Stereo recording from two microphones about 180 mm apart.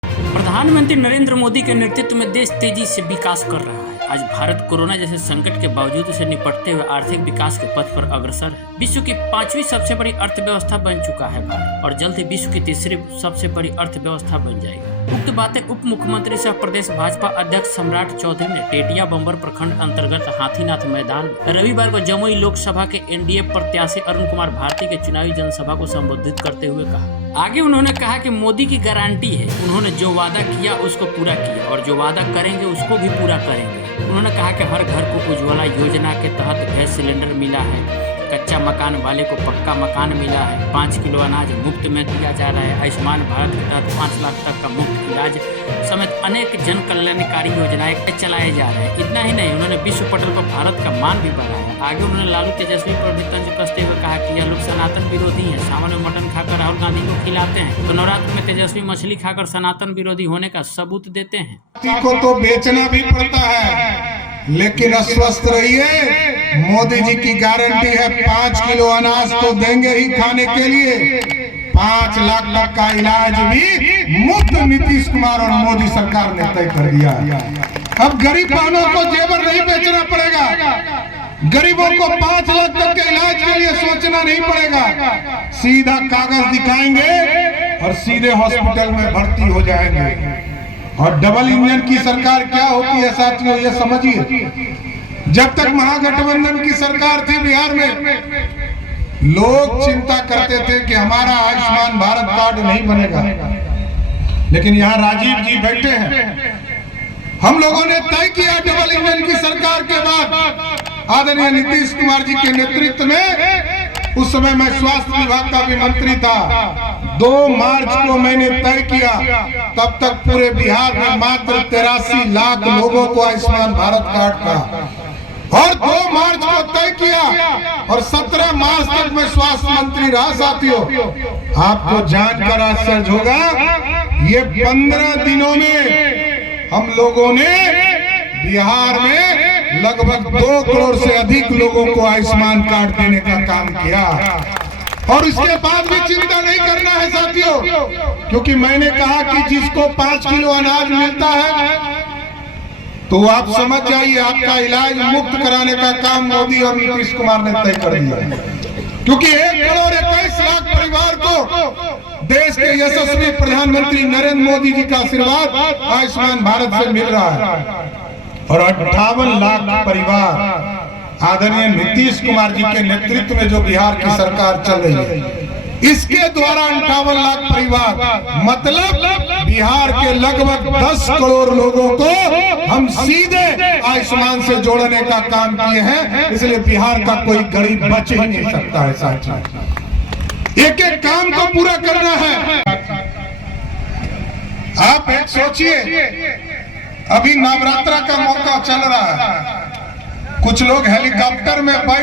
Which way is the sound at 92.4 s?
60° left (ahead or behind).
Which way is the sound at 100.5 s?
60° left (ahead or behind).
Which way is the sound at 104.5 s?
60° left (ahead or behind).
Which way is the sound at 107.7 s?
60° left (ahead or behind).